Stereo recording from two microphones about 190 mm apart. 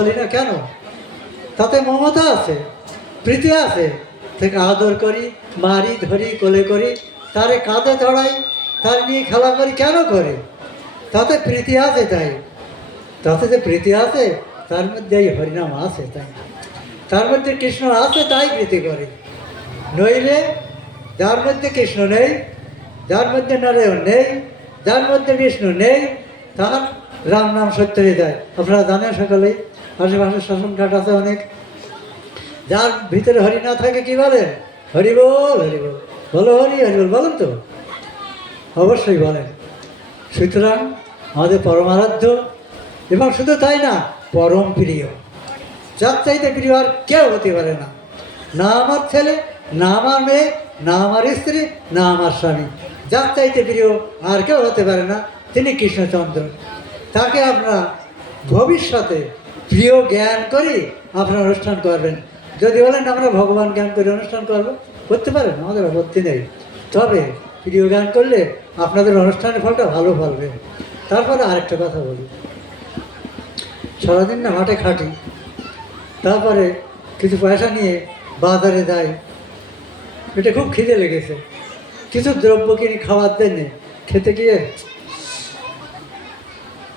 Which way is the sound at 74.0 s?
20° left (ahead or behind).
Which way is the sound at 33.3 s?
20° left (ahead or behind).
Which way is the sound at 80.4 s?
25° left (ahead or behind).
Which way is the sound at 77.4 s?
20° left (ahead or behind).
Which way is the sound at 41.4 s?
20° left (ahead or behind).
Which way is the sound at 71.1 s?
20° left (ahead or behind).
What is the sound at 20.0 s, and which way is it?
Speech, 20° left (ahead or behind).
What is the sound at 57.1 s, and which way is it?
A man's voice, 20° left (ahead or behind).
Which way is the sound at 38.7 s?
20° left (ahead or behind).